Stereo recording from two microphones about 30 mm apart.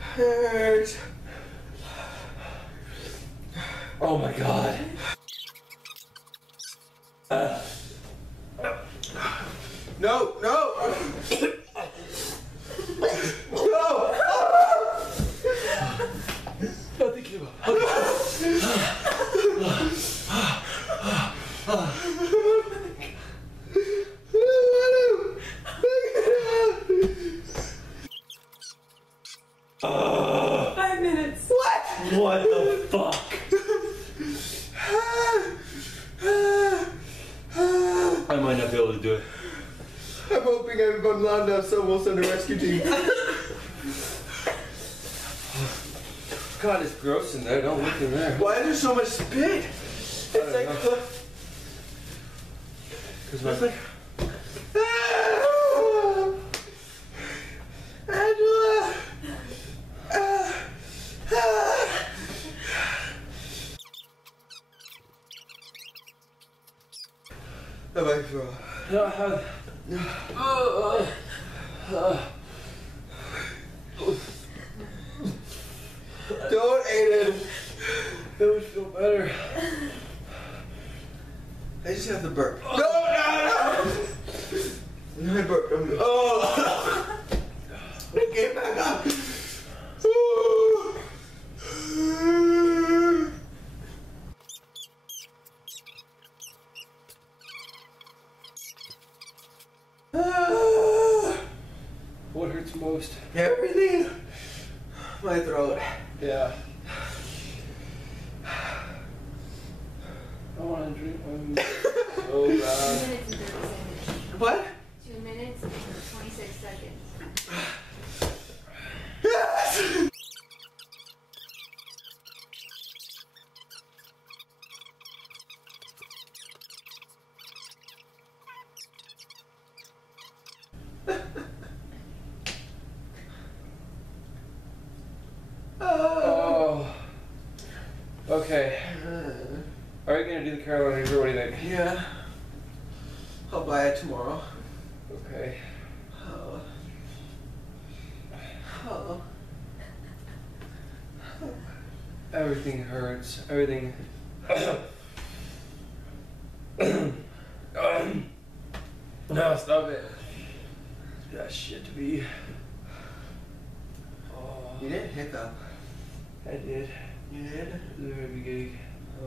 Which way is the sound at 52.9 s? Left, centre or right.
Centre.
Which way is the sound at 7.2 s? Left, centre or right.
Centre.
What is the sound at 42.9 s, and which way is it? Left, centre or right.
Chuckle, centre.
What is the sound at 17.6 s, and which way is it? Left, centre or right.
Chuckle, centre.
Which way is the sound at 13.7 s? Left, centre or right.
Centre.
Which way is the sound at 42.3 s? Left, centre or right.
Centre.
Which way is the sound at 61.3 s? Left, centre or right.
Centre.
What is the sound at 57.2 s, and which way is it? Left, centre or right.
Gasp, centre.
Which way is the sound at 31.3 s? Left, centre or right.
Centre.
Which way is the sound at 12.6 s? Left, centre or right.
Centre.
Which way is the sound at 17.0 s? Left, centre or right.
Centre.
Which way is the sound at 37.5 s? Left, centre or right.
Centre.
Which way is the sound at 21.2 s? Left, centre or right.
Centre.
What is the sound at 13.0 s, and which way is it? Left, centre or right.
Cough, centre.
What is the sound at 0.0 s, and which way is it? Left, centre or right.
Speech, centre.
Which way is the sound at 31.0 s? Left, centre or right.
Centre.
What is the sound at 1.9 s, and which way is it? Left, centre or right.
Gasp, centre.